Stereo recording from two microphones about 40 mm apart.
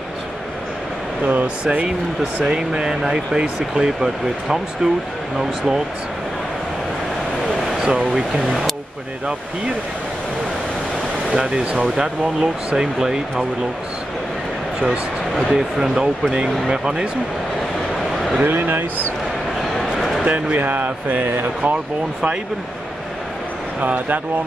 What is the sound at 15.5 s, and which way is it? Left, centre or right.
Speech, centre.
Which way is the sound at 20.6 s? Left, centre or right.
Right.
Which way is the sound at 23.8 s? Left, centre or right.
Right.